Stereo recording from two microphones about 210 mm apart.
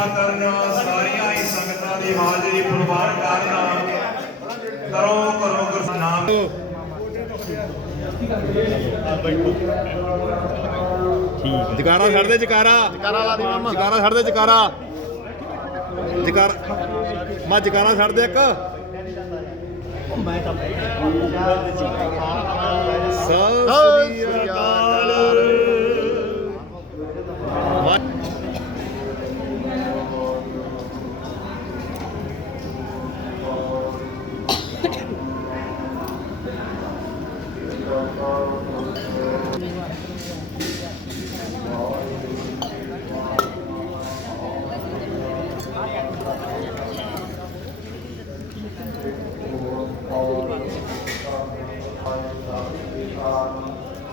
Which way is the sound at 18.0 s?
40° right (ahead or behind).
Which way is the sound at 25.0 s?
5° right (ahead or behind).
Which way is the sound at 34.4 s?
25° left (ahead or behind).